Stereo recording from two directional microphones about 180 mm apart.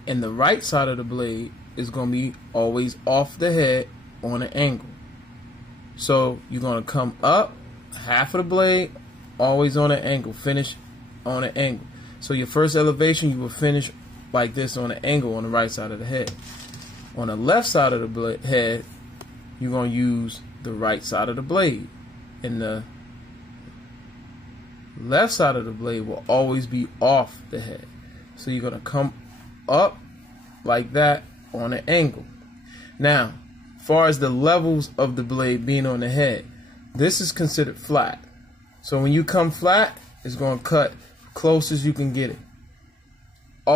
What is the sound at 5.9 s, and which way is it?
Speech, 25° left (ahead or behind).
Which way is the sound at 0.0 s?
25° left (ahead or behind).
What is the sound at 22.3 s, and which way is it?
Speech, 25° left (ahead or behind).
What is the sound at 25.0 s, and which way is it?
Speech, 25° left (ahead or behind).